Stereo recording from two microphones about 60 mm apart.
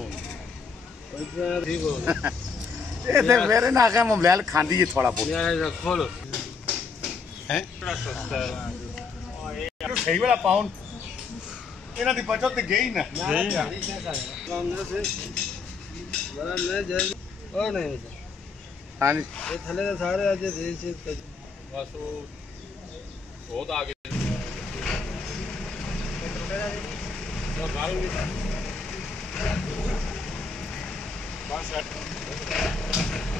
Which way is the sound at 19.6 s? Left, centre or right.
Centre.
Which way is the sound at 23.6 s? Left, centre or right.
Centre.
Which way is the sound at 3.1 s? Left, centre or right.
Right.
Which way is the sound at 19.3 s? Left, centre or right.
Centre.